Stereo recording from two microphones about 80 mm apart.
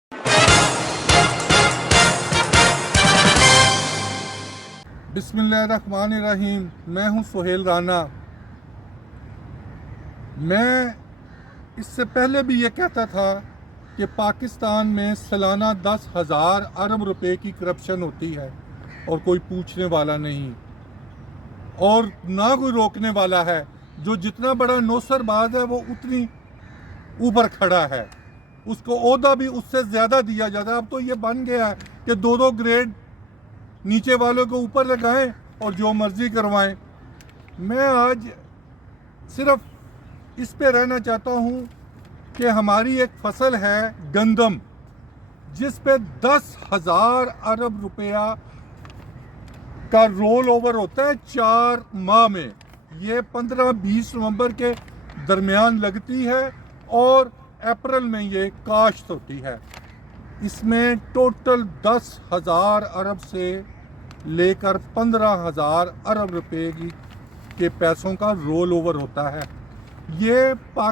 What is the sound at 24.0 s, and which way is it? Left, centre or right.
A man's voice, left.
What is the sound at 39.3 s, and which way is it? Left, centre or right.
A man's voice, left.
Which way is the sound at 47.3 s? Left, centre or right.
Left.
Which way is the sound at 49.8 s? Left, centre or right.
Left.